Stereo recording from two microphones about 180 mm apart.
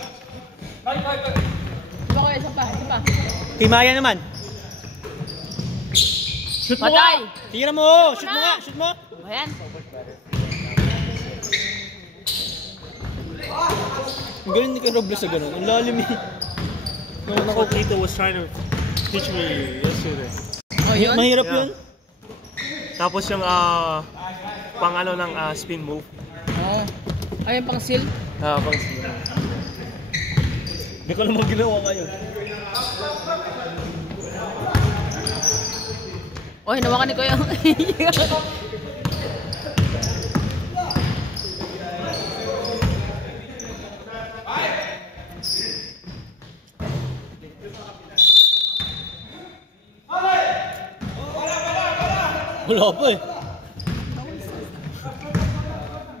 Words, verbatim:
Okay, isa pa, isa pa. Timaya naman. Shoot mo nga! Tira mo! Shoot mo nga! Shoot mo! Ayan. Ang galing ni kay Robles sa gano'n. Ang lalim eh. That's what Tito was trying to teach me yesterday. Oh, yun? Mahirap yeah. Yun? Tapos yung uh, pang ano ng uh, spin move. Oh. Ayun pang seal? Ah, pang seal. Hindi ko naman ginawa ngayon. Oh, hinawakan ni Kuya. Wala pa eh.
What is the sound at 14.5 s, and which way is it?
A man's voice, 35° left (ahead or behind).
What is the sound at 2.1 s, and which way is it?
Basketball bounce, 60° right (ahead or behind).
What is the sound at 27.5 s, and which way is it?
Speech, 55° right (ahead or behind).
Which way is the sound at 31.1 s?
50° left (ahead or behind).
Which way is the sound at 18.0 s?
50° left (ahead or behind).